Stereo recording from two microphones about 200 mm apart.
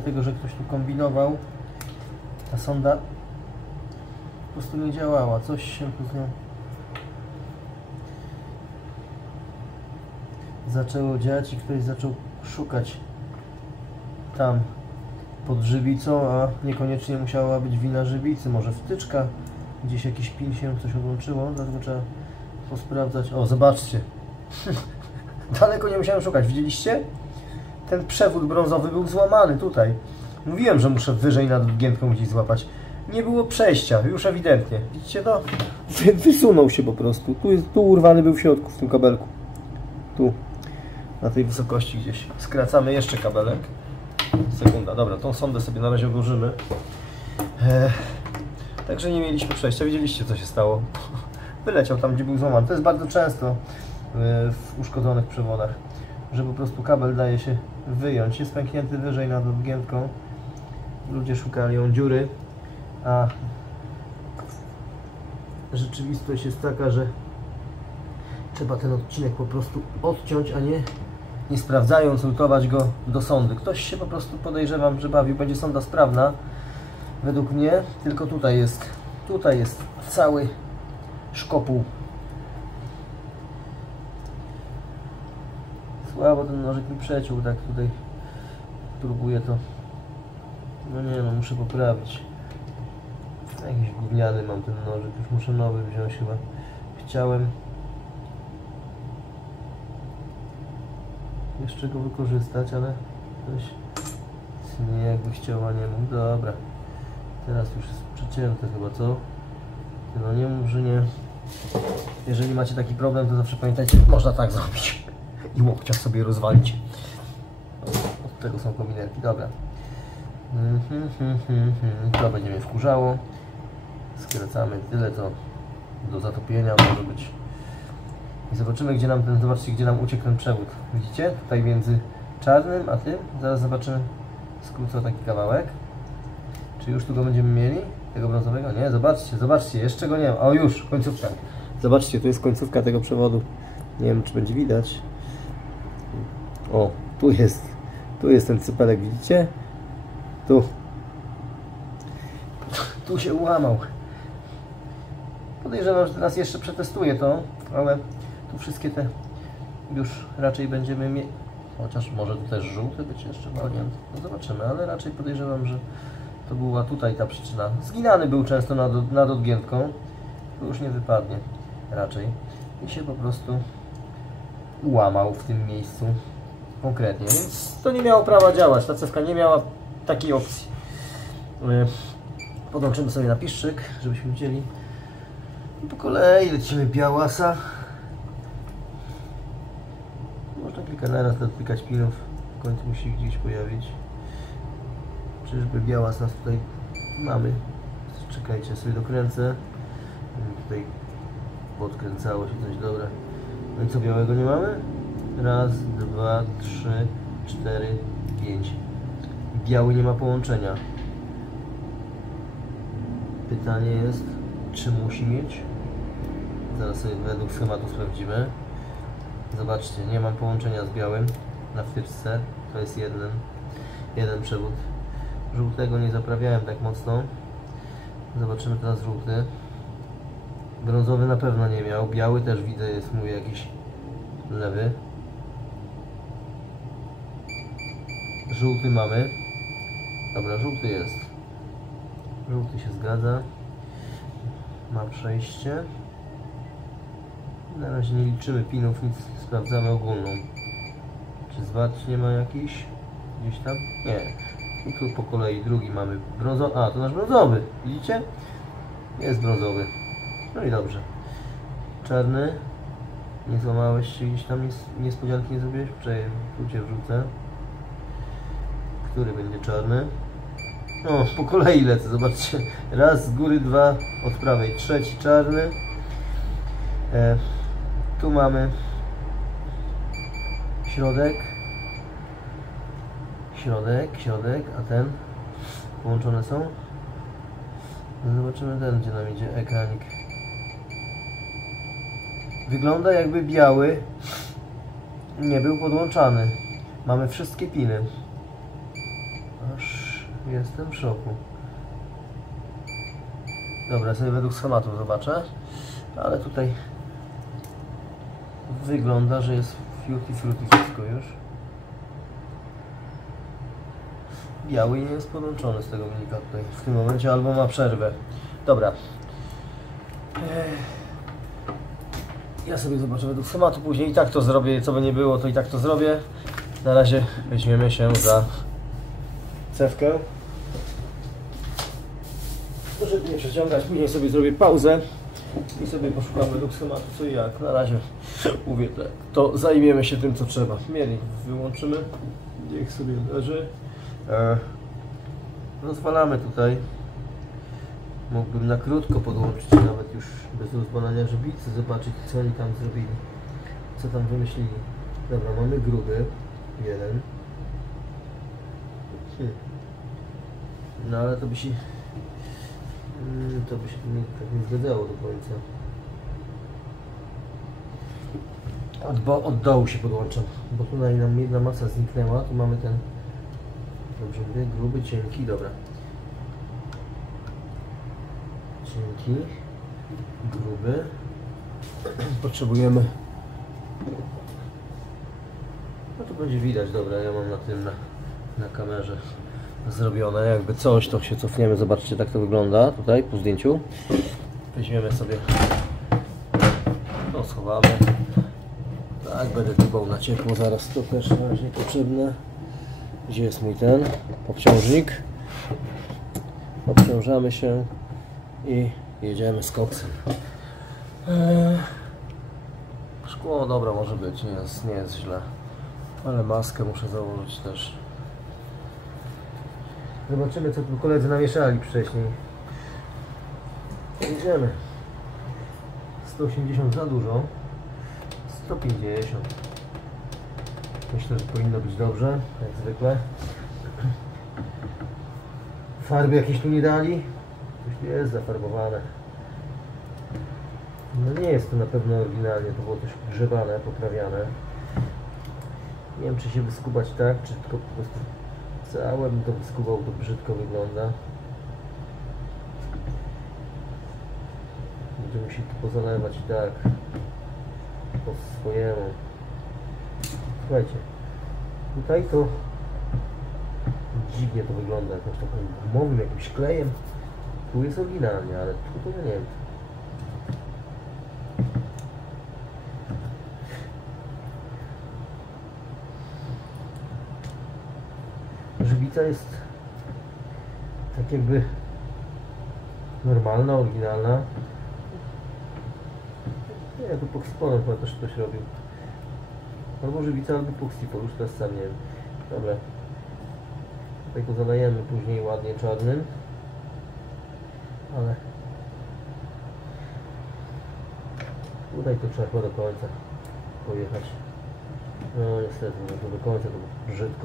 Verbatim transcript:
Dlatego, że ktoś tu kombinował, ta sonda po prostu nie działała, coś się tu z nią zaczęło dziać i ktoś zaczął szukać tam pod żywicą, a niekoniecznie musiała być wina żywicy, może wtyczka, gdzieś jakiś pin się coś odłączyło, dlatego trzeba posprawdzać. O, zobaczcie, daleko nie musiałem szukać, widzieliście? Ten przewód brązowy był złamany tutaj. Mówiłem, że muszę wyżej nad giętką gdzieś złapać. Nie było przejścia, już ewidentnie. Widzicie to? Wysunął się po prostu. Tu, jest, tu urwany był w środku, w tym kabelku. Tu, na tej wysokości gdzieś. Skracamy jeszcze kabelek. Sekunda, dobra, tą sondę sobie na razie odłożymy. Eee, także nie mieliśmy przejścia. Widzieliście, co się stało? Wyleciał tam, gdzie był złamany. To jest bardzo często e, w uszkodzonych przewodach, że po prostu kabel daje się wyjąć. Jest pęknięty wyżej nad odgiętką. Ludzie szukali ją dziury, a rzeczywistość jest taka, że trzeba ten odcinek po prostu odciąć, a nie, nie sprawdzając, lutować go do sondy. Ktoś się po prostu, podejrzewam, że bawił. Będzie sonda sprawna, według mnie, tylko tutaj jest, tutaj jest cały szkopuł. Słabo ten nożyk mi przeciął, tak tutaj próbuję to. No nie no, muszę poprawić. Jakiś gówniany mam ten nożyk, już muszę nowy wziąć chyba. Chciałem jeszcze go wykorzystać, ale ktoś nie jakby chciał, a nie mógł. Dobra, teraz już jest przecięte chyba, co? No nie mów, że nie. Jeżeli macie taki problem, to zawsze pamiętajcie, można tak zrobić i łokcia sobie rozwalić. Od tego są kominerki, dobra. To będzie mnie wkurzało. Skracamy tyle, co do zatopienia może być. I zobaczymy, gdzie nam ten, zobaczcie, gdzie nam uciekł ten przewód. Widzicie? Tutaj między czarnym a tym. Zaraz zobaczymy, skrócę taki kawałek. Czy już tu go będziemy mieli? Tego brązowego? Nie, zobaczcie, zobaczcie, jeszcze go nie ma. O, już, końcówka. Zobaczcie, tu jest końcówka tego przewodu. Nie wiem, czy będzie widać. O, tu jest. Tu jest ten cypelek, widzicie? Tu. Tu się ułamał. Podejrzewam, że teraz jeszcze przetestuję to, ale tu wszystkie te już raczej będziemy mieć. Chociaż może tu też żółty być jeszcze wariant. No zobaczymy, ale raczej podejrzewam, że to była tutaj ta przyczyna. Zginany był często nad, nad odgiętką. To już nie wypadnie raczej. I się po prostu ułamał w tym miejscu konkretnie. Więc to nie miało prawa działać. Ta cewka nie miała takiej opcji. Podłączymy sobie na piszczyk, żebyśmy widzieli. I po kolei lecimy białasa. Można kilka naraz dotykać pinów. W końcu musi się gdzieś pojawić. Czyżby białas nas tutaj mamy? Czekajcie, sobie dokręcę. Tutaj podkręcało się coś, dobra. No i co, białego nie mamy? Raz, dwa, trzy, cztery, pięć. Biały nie ma połączenia. Pytanie jest, czy musi mieć? Zaraz sobie według schematu sprawdzimy. Zobaczcie, nie mam połączenia z białym na wtyczce. To jest jeden, jeden przewód. Żółtego nie zaprawiałem tak mocno. Zobaczymy teraz żółty. Brązowy na pewno nie miał. Biały też widzę, jest mój jakiś lewy. Żółty mamy. Dobra, żółty jest. Żółty się zgadza. Ma przejście. Na razie nie liczymy pinów, nic, sprawdzamy ogólną. Czy zwad nie ma jakiś? Gdzieś tam? Nie. I tu po kolei drugi mamy brązowy. A, to nasz brązowy. Widzicie? Jest brązowy. No i dobrze. Czarny. Nie złamałeś się gdzieś tam, niespodzianki nie zrobiłeś? Przejem, tu cię wrzucę. Który będzie czarny? O, po kolei lecę, zobaczcie. Raz z góry, dwa od prawej. Trzeci czarny. E, tu mamy środek. Środek, środek, a ten połączone są. Zobaczymy ten, gdzie nam idzie ekranik. Wygląda jakby biały nie był podłączany. Mamy wszystkie piny. Aż jestem w szoku. Dobra, sobie według schematu zobaczę. Ale tutaj wygląda, że jest fiuti frutti wszystko już. Biały nie jest podłączony z tego milika tutaj w tym momencie, albo ma przerwę. Dobra. Ja sobie zobaczę według schematu później. I tak to zrobię, co by nie było, to i tak to zrobię. Na razie weźmiemy się za cewkę. Żeby nie przeciągać, później sobie zrobię pauzę i sobie poszukam według schematu co i jak. Na razie mówię tak, to zajmiemy się tym, co trzeba. Miernik wyłączymy, niech sobie leży. E, rozwalamy tutaj. Mógłbym na krótko podłączyć, nawet już bez rozwalania żebicy, zobaczyć co oni tam zrobili, co tam wymyślili. Dobra, mamy gruby, jeden. Hmm. No ale to by się, hmm, to by się nie, tak nie zgadzało do końca. Od, bo, od dołu się podłączam, bo tutaj nam jedna masa zniknęła, tu mamy ten, dobrze mówię, gruby, cienki, dobra. Cienki, gruby. Potrzebujemy. No to będzie widać, dobra, ja mam na tym na, na kamerze zrobione. Jakby coś, to się cofniemy, zobaczcie, tak to wygląda tutaj po zdjęciu. Weźmiemy sobie, to schowamy. Tak, będę dbał na ciepło, zaraz to też na razie niepotrzebne. Gdzie jest mój ten obciążnik? Obciążamy się i jedziemy z koksem. Eee, szkło, dobra, może być, nie jest, nie jest źle. Ale maskę muszę założyć też. Zobaczymy, co tu koledzy namieszali wcześniej. Jedziemy. sto osiemdziesiąt za dużo. sto pięćdziesiąt. Myślę, że powinno być dobrze, jak zwykle. Farby jakieś tu nie dali. Coś jest zafarbowane. No nie jest to na pewno oryginalnie, to było coś grzebane, poprawiane. Nie wiem, czy się wyskubać tak, czy tylko po prostu całe bym to wyskubał, to brzydko wygląda. Będziemy musieli to pozalewać i tak po swojemu. Słuchajcie, tutaj to dziwnie to wygląda, jakąś taką gumowym, jakimś klejem. Tu jest oryginalnie, ale tu to ja nie wiem. Żywica jest tak jakby normalna, oryginalna. Nie, to Poxyponem chyba też ktoś robił. Albo żywica, albo Poxypol, już teraz sam nie wiem. Dobra. Tutaj to zalejemy później ładnie czarnym. Ale tutaj to trzeba chyba do końca pojechać. No niestety, no to do końca to brzydko.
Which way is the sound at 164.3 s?
5° left (ahead or behind).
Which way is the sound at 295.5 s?
5° left (ahead or behind).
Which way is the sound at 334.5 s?
25° right (ahead or behind).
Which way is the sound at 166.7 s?
5° left (ahead or behind).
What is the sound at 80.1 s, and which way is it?
A man's voice, 5° left (ahead or behind).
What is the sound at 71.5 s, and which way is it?
A man's voice, centre (ahead or behind).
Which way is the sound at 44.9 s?
5° left (ahead or behind).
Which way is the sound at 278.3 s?
Centre (ahead or behind).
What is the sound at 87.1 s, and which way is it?
A man's voice, centre (ahead or behind).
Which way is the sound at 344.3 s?
Centre (ahead or behind).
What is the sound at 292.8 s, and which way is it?
Speech, 5° left (ahead or behind).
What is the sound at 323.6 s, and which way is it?
Speech, 5° left (ahead or behind).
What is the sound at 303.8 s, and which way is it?
Speech, 5° left (ahead or behind).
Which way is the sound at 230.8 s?
5° left (ahead or behind).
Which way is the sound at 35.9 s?
5° left (ahead or behind).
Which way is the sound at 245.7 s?
Centre (ahead or behind).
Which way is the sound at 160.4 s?
10° left (ahead or behind).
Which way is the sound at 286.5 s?
5° left (ahead or behind).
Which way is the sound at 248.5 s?
5° left (ahead or behind).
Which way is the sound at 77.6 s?
5° left (ahead or behind).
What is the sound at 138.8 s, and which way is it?
Speech, 5° left (ahead or behind).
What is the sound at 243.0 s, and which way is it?
A man's voice, centre (ahead or behind).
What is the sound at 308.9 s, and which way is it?
Speech, centre (ahead or behind).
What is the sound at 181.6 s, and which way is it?
Speech, 10° right (ahead or behind).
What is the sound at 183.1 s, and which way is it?
Speech, centre (ahead or behind).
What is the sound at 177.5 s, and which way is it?
Speech, 5° right (ahead or behind).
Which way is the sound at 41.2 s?
10° left (ahead or behind).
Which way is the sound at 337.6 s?
10° right (ahead or behind).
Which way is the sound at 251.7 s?
Centre (ahead or behind).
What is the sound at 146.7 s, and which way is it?
Speech, 15° left (ahead or behind).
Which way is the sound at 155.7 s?
5° left (ahead or behind).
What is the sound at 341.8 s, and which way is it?
Speech, 15° right (ahead or behind).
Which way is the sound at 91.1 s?
5° left (ahead or behind).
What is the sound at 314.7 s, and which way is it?
Speech, 5° left (ahead or behind).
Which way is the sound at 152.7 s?
5° left (ahead or behind).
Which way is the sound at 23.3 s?
10° left (ahead or behind).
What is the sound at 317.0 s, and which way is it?
Speech, 5° left (ahead or behind).